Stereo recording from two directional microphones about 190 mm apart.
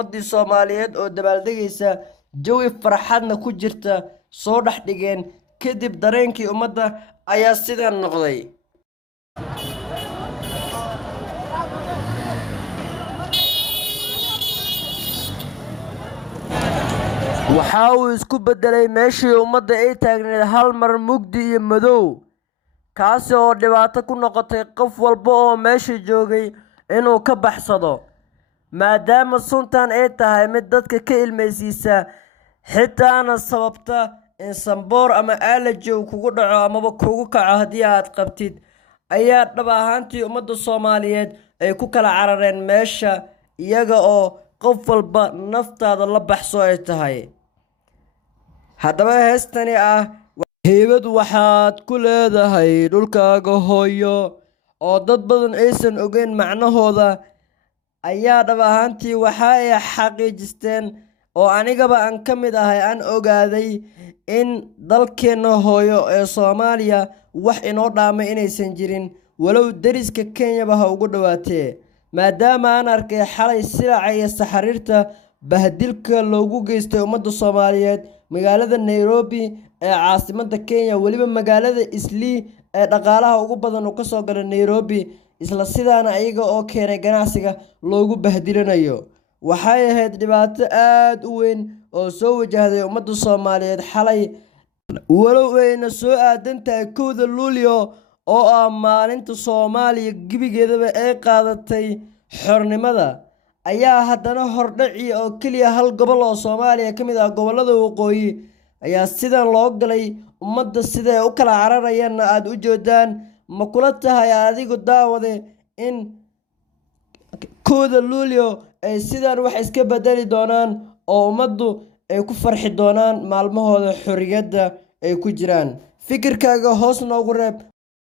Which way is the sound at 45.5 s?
35° left (ahead or behind).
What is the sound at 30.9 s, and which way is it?
Speech, 30° left (ahead or behind).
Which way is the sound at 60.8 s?
45° left (ahead or behind).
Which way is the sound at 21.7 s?
50° left (ahead or behind).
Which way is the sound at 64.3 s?
50° left (ahead or behind).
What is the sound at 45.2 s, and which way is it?
Speech, 20° left (ahead or behind).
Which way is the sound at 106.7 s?
35° left (ahead or behind).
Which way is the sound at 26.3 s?
25° left (ahead or behind).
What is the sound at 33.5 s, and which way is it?
Speech, 40° left (ahead or behind).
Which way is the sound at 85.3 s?
30° left (ahead or behind).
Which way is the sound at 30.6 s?
45° left (ahead or behind).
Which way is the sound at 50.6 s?
45° left (ahead or behind).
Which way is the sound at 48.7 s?
40° left (ahead or behind).